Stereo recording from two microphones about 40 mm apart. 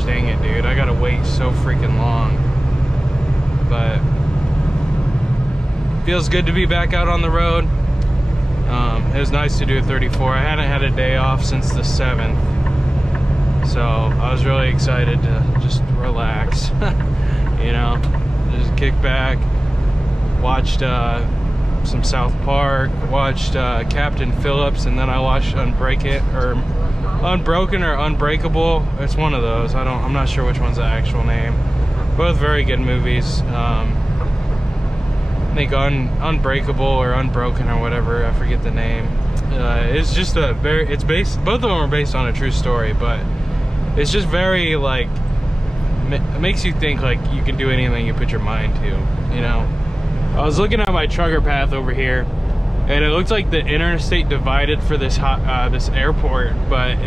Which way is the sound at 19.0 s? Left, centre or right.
Centre.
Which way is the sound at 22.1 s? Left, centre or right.
Centre.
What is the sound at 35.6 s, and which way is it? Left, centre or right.
Speech, centre.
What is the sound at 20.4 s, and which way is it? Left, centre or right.
Speech, centre.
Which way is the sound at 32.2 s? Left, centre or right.
Centre.